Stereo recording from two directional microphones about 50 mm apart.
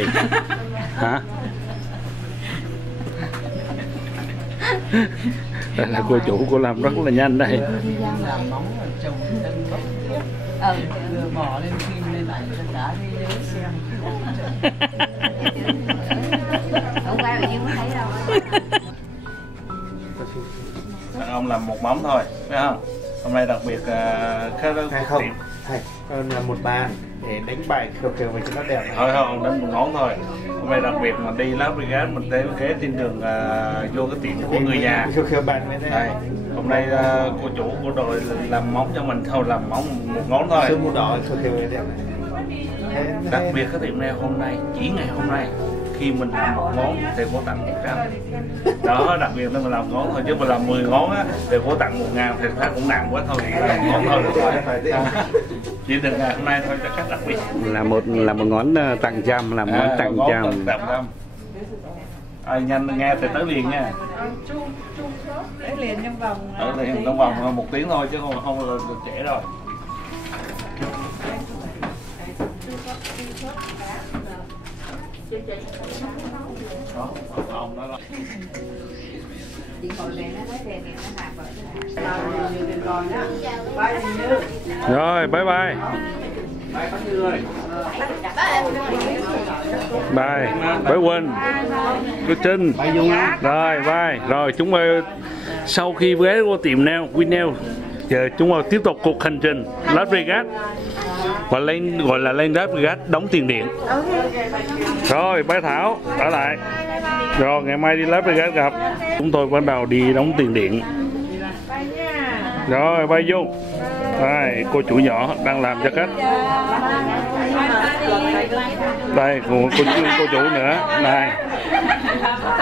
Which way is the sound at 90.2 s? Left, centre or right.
Centre.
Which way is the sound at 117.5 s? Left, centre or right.
Right.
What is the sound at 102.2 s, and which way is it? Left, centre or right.
A man's voice, centre.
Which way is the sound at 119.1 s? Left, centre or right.
Centre.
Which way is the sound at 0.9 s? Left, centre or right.
Centre.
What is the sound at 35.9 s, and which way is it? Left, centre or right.
A man's voice, centre.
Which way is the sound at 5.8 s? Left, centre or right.
Centre.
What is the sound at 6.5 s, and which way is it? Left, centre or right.
A man's voice, centre.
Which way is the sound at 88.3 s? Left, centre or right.
Centre.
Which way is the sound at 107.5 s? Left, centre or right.
Left.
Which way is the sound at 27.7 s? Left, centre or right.
Left.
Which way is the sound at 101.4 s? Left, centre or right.
Centre.